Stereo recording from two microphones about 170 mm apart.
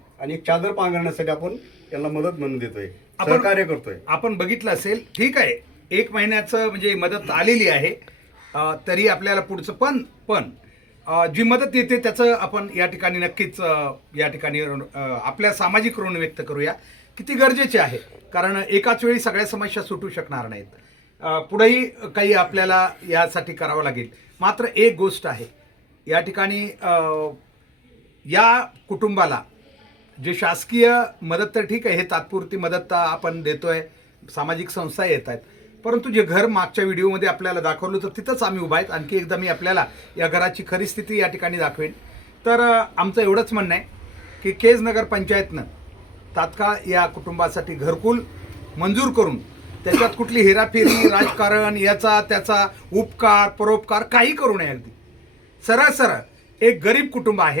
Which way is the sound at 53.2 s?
35° right (ahead or behind).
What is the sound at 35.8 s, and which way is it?
Speech, 20° right (ahead or behind).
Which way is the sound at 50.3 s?
35° right (ahead or behind).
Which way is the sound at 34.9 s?
40° right (ahead or behind).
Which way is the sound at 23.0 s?
25° right (ahead or behind).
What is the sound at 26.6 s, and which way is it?
Speech, 35° right (ahead or behind).